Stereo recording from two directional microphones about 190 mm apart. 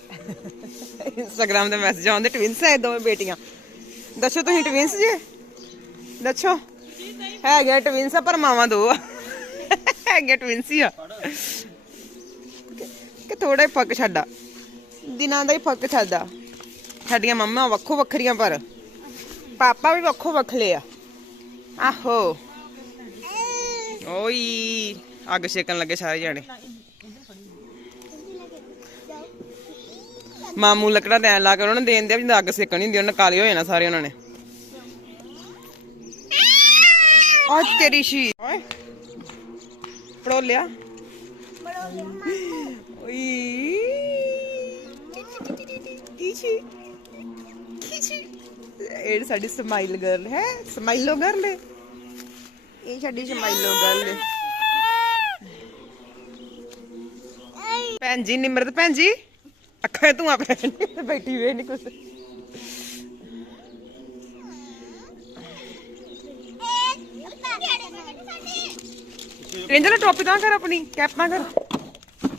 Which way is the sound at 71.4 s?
5° left (ahead or behind).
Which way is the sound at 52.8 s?
25° left (ahead or behind).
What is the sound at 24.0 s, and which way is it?
Speech, 5° left (ahead or behind).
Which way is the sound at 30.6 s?
20° right (ahead or behind).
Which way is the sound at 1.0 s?
25° right (ahead or behind).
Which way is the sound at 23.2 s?
55° right (ahead or behind).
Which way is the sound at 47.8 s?
20° left (ahead or behind).